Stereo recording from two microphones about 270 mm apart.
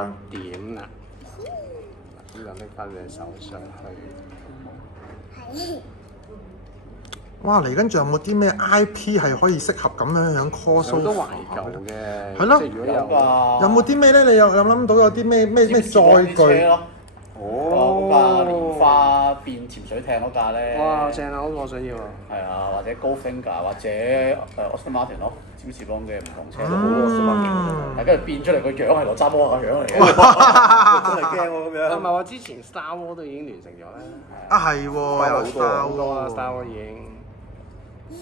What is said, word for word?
點啦，咁就拎翻隻手上去。哇！嚟緊仲有冇啲咩 I P 係可以適合咁樣樣 cos？ 好多懷舊嘅，係咯。有冇啲咩咧？你有有諗到有啲咩咩咩載具？哦，嗰架蓮花變潛水艇嗰架咧。哇！正啊！嗰個我想要啊。係啊，或者 Goldfinger 或者誒 Aston Martin 咯，占士邦嘅唔同車都好多 Aston Martin。但跟住變出嚟個樣係羅渣摩嘅樣嚟嘅，真係驚喎咁樣。唔係話之前 Star Wars 都已經完成咗咧。啊係喎，有好多好多 Star Wars 已經。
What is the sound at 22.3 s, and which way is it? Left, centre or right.
Speech, left.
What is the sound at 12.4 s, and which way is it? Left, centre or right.
Speech, centre.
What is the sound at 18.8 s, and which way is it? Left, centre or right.
Speech, left.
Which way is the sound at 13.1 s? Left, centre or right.
Left.